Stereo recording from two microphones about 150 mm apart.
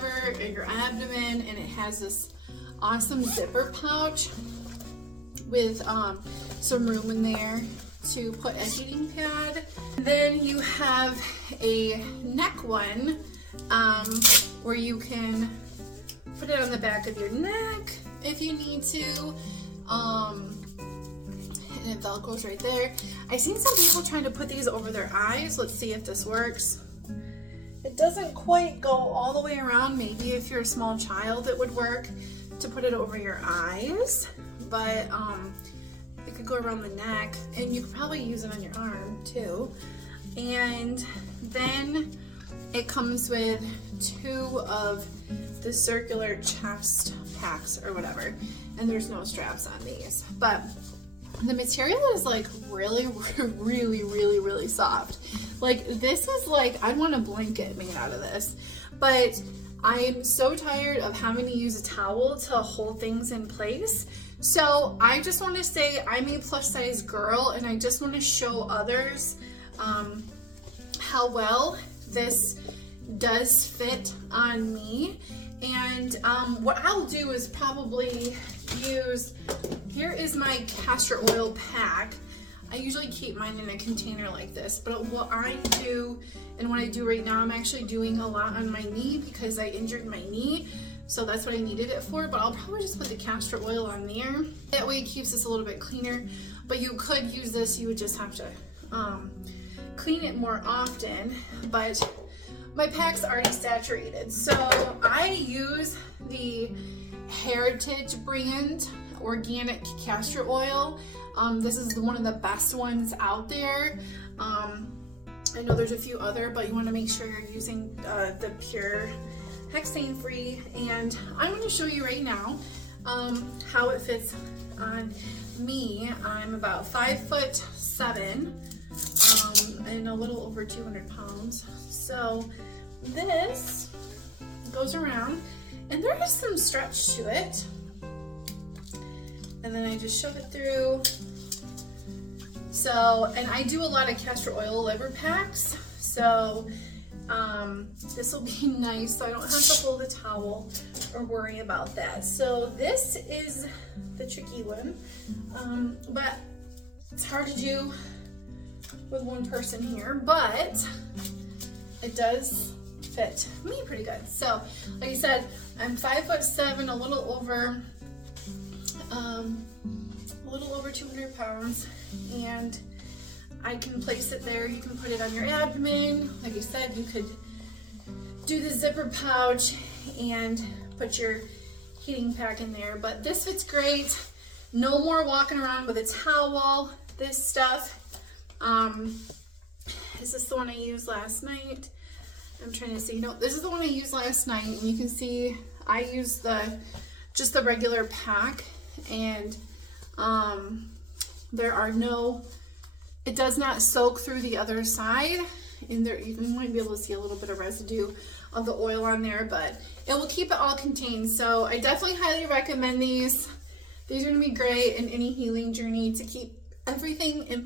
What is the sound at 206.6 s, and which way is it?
A woman's voice, 20° right (ahead or behind).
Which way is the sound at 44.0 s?
25° right (ahead or behind).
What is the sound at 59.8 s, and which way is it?
A woman's voice, 25° right (ahead or behind).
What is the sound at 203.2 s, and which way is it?
A woman's voice, 10° right (ahead or behind).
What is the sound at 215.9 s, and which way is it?
A woman's voice, 25° right (ahead or behind).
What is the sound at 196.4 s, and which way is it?
A woman's voice, 25° right (ahead or behind).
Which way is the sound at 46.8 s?
25° right (ahead or behind).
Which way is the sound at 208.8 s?
25° right (ahead or behind).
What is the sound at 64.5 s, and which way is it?
A woman's voice, 25° right (ahead or behind).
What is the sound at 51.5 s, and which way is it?
A woman's voice, 25° right (ahead or behind).